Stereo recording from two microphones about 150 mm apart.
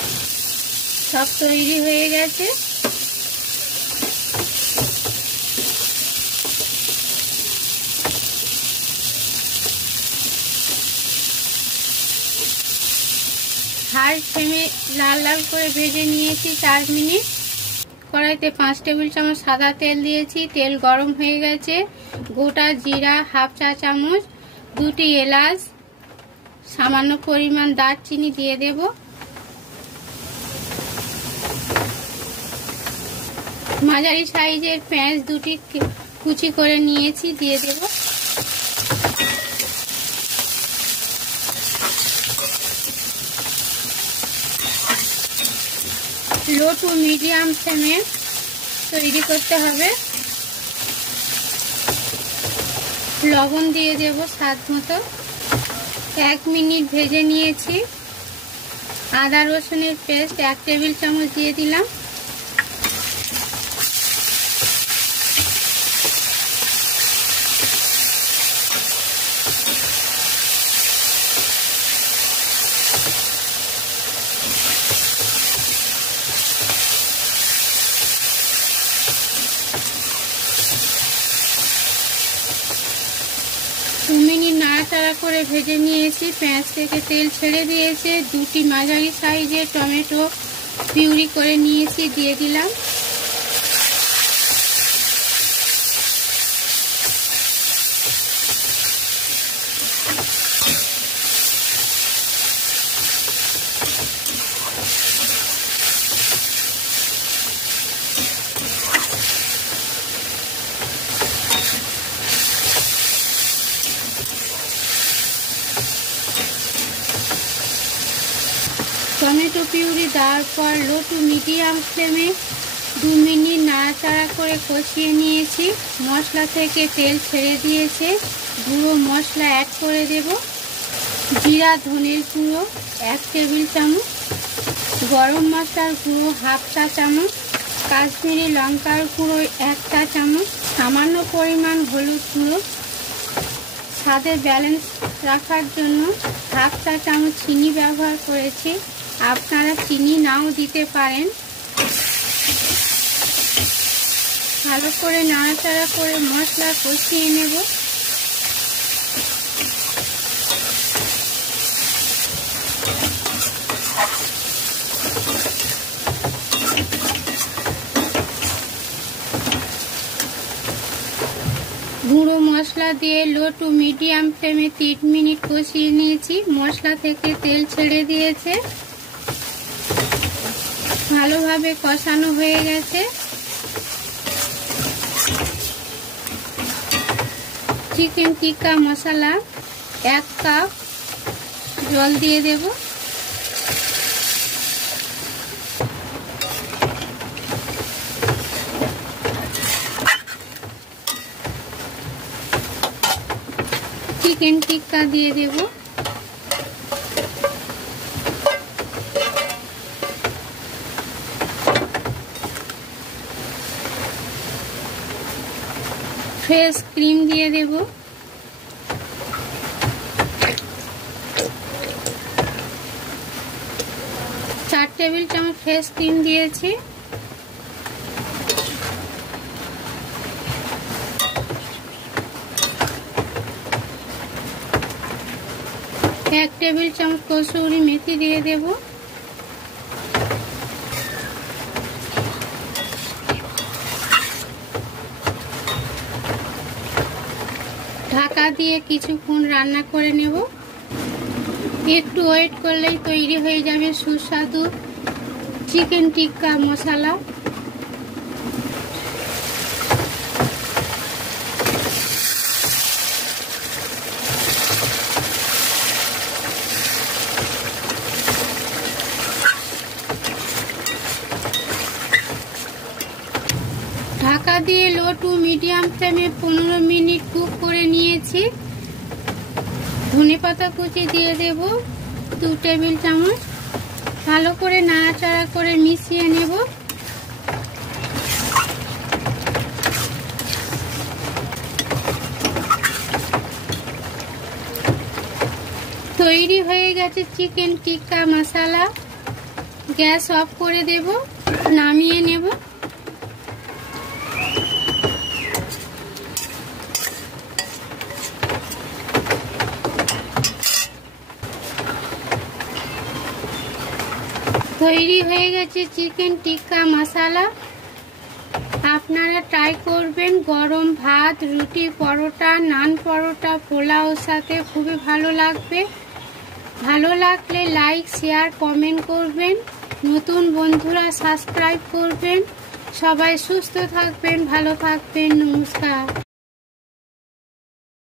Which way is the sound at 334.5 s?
90° right.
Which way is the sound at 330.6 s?
85° right.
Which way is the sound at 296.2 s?
75° right (ahead or behind).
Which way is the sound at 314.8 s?
70° right (ahead or behind).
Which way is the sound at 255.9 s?
85° right.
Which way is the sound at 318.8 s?
90° right.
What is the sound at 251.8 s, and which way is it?
Speech, 90° right.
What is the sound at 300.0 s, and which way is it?
A woman's voice, 85° right.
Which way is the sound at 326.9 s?
90° right.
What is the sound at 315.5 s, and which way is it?
Speech, 75° right (ahead or behind).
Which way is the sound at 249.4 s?
80° right.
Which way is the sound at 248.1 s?
75° right (ahead or behind).